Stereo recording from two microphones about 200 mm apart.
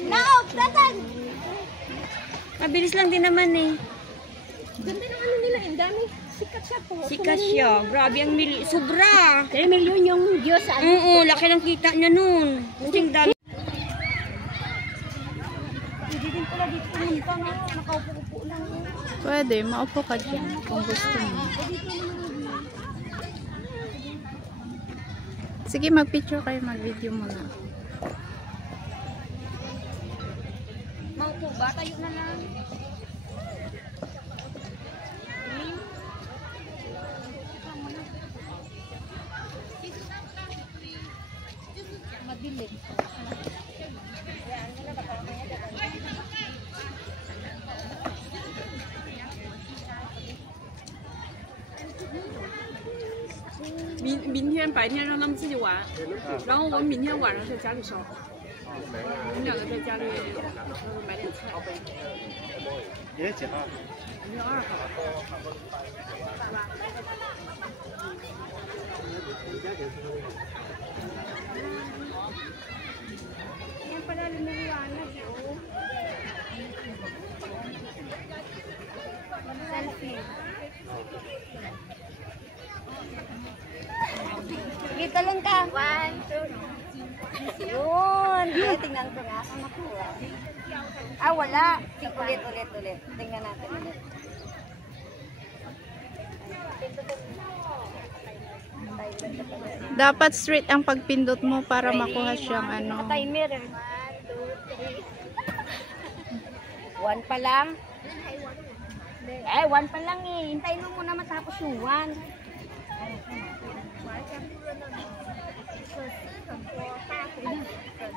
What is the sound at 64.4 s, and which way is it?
Speech, 50° right (ahead or behind).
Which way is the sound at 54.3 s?
60° right (ahead or behind).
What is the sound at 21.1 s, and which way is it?
Speech, 40° left (ahead or behind).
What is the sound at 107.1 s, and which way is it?
Speech, 5° left (ahead or behind).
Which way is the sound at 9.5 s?
45° right (ahead or behind).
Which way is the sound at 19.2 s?
5° right (ahead or behind).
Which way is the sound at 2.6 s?
55° left (ahead or behind).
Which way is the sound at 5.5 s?
60° right (ahead or behind).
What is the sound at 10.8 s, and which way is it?
Speech, 55° left (ahead or behind).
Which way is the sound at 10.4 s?
25° right (ahead or behind).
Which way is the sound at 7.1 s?
55° left (ahead or behind).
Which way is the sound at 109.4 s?
Centre (ahead or behind).